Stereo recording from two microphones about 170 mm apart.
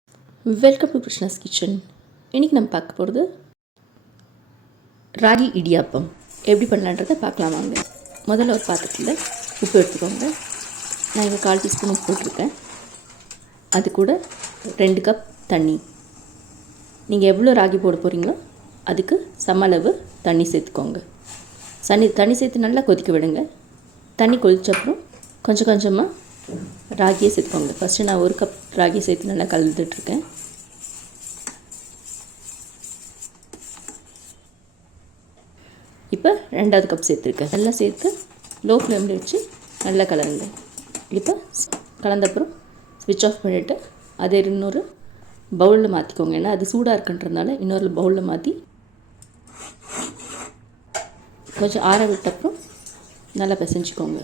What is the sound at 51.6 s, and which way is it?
Speech, 35° right (ahead or behind).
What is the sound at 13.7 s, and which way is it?
A woman's voice, 40° right (ahead or behind).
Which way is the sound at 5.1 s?
45° right (ahead or behind).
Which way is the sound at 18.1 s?
40° right (ahead or behind).